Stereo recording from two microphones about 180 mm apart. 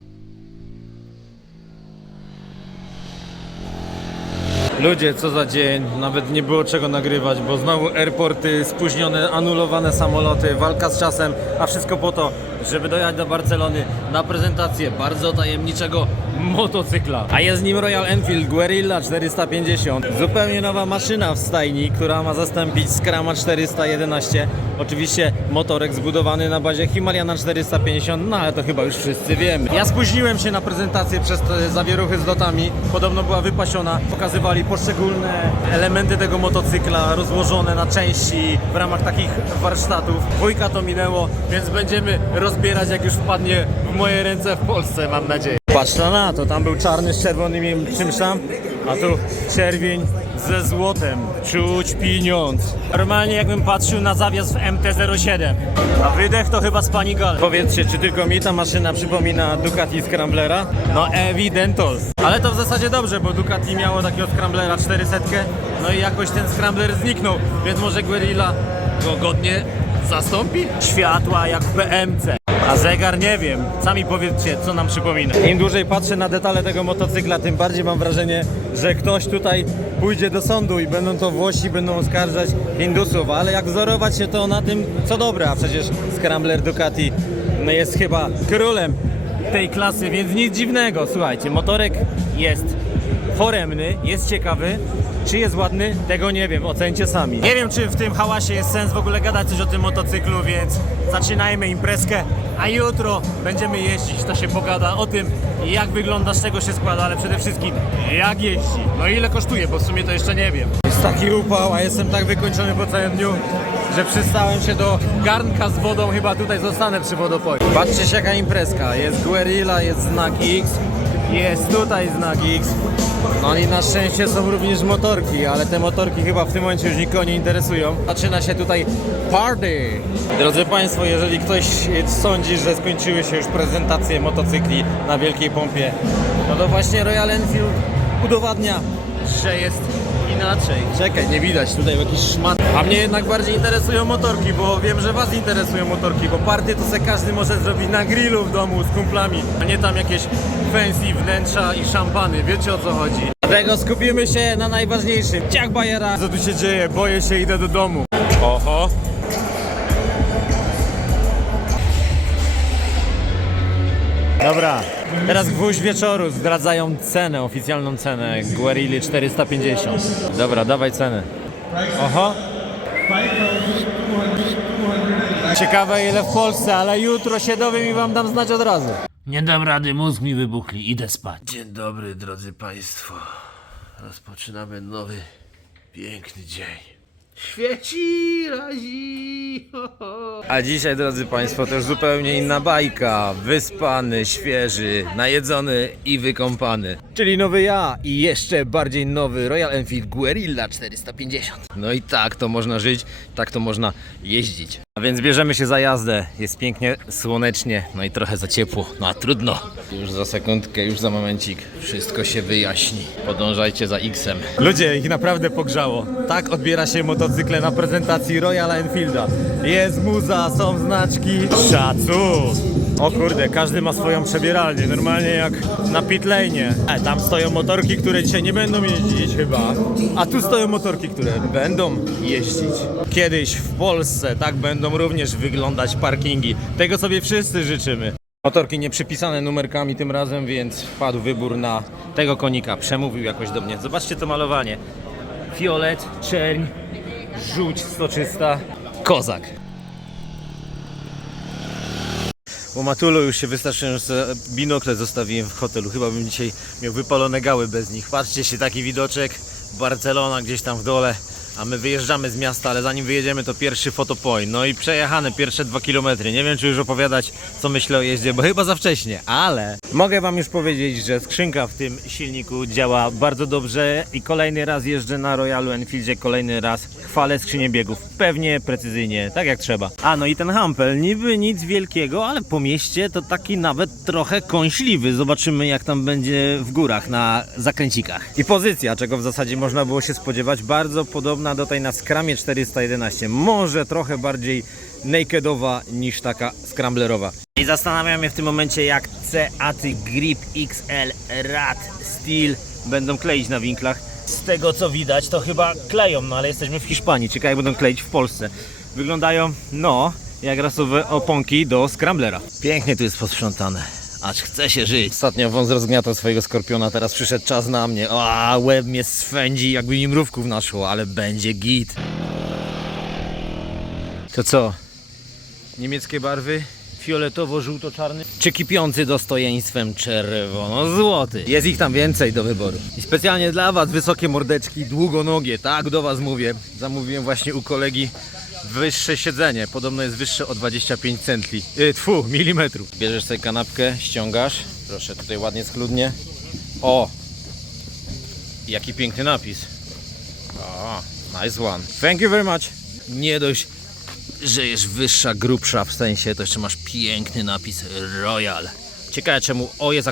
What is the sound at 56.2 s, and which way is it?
Speech, 15° right (ahead or behind).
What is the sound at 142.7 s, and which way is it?
Speech, 5° right (ahead or behind).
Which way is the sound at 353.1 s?
Centre (ahead or behind).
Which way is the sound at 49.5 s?
10° right (ahead or behind).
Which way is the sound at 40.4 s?
10° right (ahead or behind).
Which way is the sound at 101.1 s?
25° left (ahead or behind).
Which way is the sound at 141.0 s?
15° right (ahead or behind).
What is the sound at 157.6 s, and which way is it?
Speech, 10° right (ahead or behind).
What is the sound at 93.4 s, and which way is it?
Speech, 10° right (ahead or behind).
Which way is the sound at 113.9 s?
5° right (ahead or behind).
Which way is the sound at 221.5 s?
10° right (ahead or behind).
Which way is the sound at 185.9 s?
Centre (ahead or behind).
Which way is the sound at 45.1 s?
15° right (ahead or behind).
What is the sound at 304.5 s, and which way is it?
Speech, 20° left (ahead or behind).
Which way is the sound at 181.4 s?
5° left (ahead or behind).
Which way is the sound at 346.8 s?
5° right (ahead or behind).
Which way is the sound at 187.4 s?
10° left (ahead or behind).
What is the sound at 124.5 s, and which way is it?
Speech, 25° right (ahead or behind).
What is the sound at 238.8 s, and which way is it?
Speech, centre (ahead or behind).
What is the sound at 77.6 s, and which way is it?
Speech, 20° right (ahead or behind).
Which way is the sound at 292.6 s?
10° left (ahead or behind).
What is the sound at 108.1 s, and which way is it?
Speech, 10° left (ahead or behind).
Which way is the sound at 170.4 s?
5° right (ahead or behind).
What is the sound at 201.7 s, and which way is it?
A man's voice, 15° right (ahead or behind).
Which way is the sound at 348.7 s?
5° right (ahead or behind).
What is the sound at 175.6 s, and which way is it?
Speech, 5° left (ahead or behind).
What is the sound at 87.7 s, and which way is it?
Speech, 20° right (ahead or behind).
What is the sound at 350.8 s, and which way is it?
Speech, 5° right (ahead or behind).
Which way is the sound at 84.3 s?
30° right (ahead or behind).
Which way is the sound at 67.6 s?
5° right (ahead or behind).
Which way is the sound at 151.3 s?
5° right (ahead or behind).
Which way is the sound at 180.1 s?
25° right (ahead or behind).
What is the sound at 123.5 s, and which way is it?
Speech, 15° right (ahead or behind).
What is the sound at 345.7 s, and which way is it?
Speech, 20° right (ahead or behind).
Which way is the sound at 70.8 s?
15° right (ahead or behind).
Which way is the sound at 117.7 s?
15° right (ahead or behind).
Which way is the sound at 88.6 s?
5° right (ahead or behind).